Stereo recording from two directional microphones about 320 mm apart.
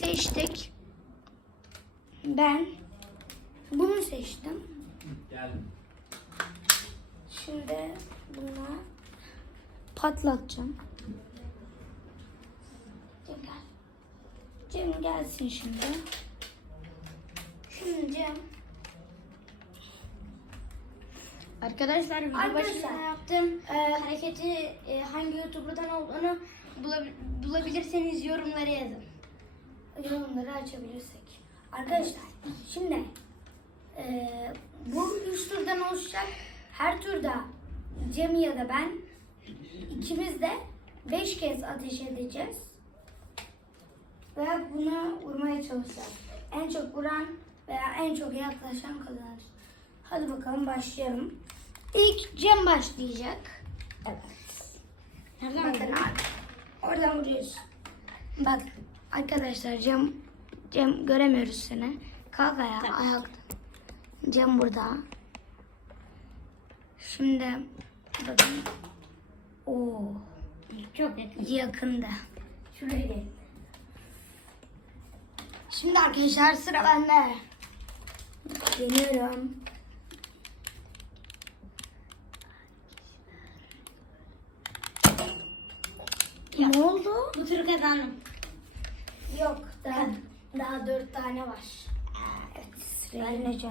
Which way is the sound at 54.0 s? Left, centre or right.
Centre.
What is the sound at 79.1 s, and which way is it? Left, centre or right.
Speech, centre.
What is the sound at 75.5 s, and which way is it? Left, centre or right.
A child's voice, centre.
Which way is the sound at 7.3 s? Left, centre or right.
Centre.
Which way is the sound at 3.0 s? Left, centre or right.
Centre.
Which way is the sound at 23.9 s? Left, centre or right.
Centre.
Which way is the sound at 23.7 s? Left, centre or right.
Centre.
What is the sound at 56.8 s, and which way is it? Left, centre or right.
A woman's voice, centre.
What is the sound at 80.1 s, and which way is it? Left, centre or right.
Typing, centre.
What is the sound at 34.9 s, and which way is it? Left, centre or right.
A man's voice, centre.